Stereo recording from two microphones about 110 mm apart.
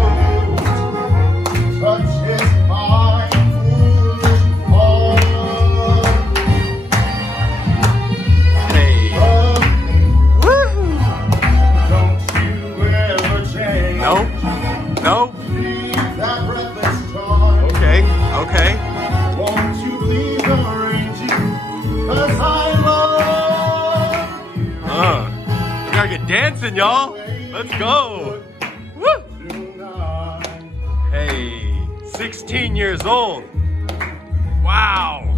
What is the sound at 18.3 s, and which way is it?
Music, 25° right (ahead or behind).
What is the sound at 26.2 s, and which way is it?
Music, 15° right (ahead or behind).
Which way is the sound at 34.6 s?
20° right (ahead or behind).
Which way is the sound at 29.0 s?
20° right (ahead or behind).